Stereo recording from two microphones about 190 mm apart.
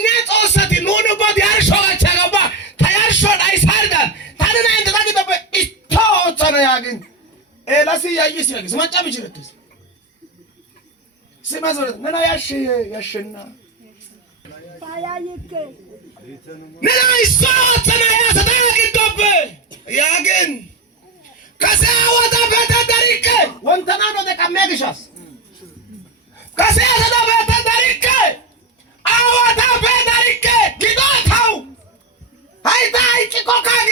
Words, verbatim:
nya tosati nunu ba diar shoga chaga ba tayar shod ai sardan tanu na enta tagi tobe isto tsana yagin e lasi yayi siragi smacha bichirtes semazor nana yash yashna payayike nana isto tsana yasa tagi tobe yagin kasa wada beta darike wantana no de kamegishas kasa wada beta darike awada beta darike gido thau hai dai ki kokagi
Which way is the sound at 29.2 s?
75° left (ahead or behind).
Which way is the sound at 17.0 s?
50° left (ahead or behind).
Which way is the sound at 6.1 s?
70° left (ahead or behind).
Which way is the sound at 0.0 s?
65° left (ahead or behind).